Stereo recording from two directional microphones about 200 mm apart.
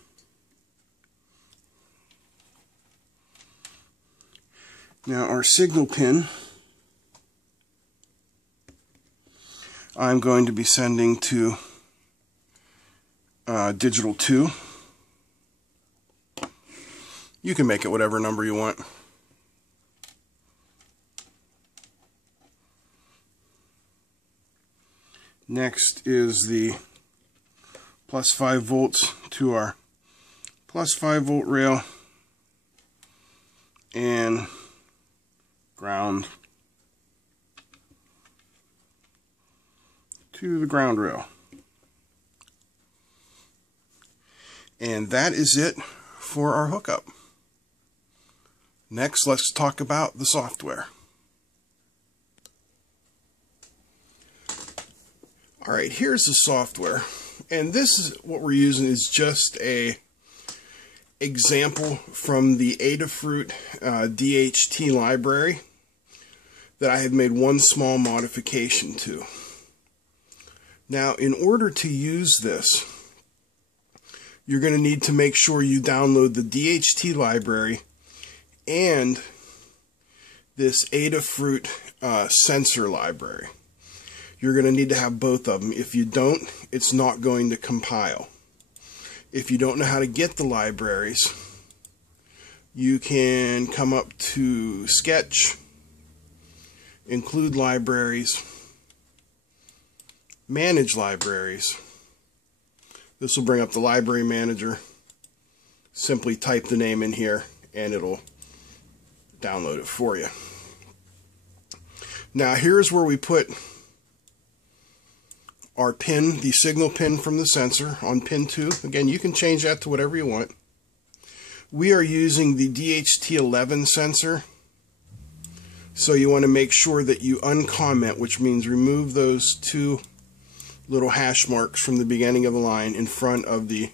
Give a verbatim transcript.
Now our signal pin, I'm going to be sending to uh, digital two. You can make it whatever number you want. Next is the plus five volts to our plus five volt rail and ground to the ground rail. And that is it for our hookup. Next, let's talk about the software. Alright, here's the software. And this is what we're using is just a example from the Adafruit uh, D H T library that I have made one small modification to. Now, in order to use this, you're going to need to make sure you download the D H T library and this Adafruit uh, sensor library. You're going to need to have both of them. If you don't, it's not going to compile. If you don't know how to get the libraries, you can come up to Sketch, Include Libraries, Manage Libraries. This will bring up the library manager. Simply type the name in here and it'll download it for you. Now here's where we put our pin, the signal pin from the sensor on pin two. Again, you can change that to whatever you want. We are using the D H T eleven sensor, so you want to make sure that you uncomment, which means remove those two little hash marks from the beginning of the line in front of the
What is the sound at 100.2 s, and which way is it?
Speech, 40° left (ahead or behind).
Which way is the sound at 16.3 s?
Centre (ahead or behind).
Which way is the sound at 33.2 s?
Centre (ahead or behind).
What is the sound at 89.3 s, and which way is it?
Speech, 45° left (ahead or behind).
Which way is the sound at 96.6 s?
45° left (ahead or behind).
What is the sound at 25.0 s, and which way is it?
Speech, 5° right (ahead or behind).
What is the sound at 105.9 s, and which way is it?
Speech, 45° left (ahead or behind).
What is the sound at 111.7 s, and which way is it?
Speech, 45° left (ahead or behind).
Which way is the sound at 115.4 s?
45° left (ahead or behind).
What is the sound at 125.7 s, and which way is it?
Speech, 45° left (ahead or behind).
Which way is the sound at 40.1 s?
10° right (ahead or behind).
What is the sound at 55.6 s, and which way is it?
Speech, 45° left (ahead or behind).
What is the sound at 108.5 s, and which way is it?
Tick-tock, 45° left (ahead or behind).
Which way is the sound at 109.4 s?
45° left (ahead or behind).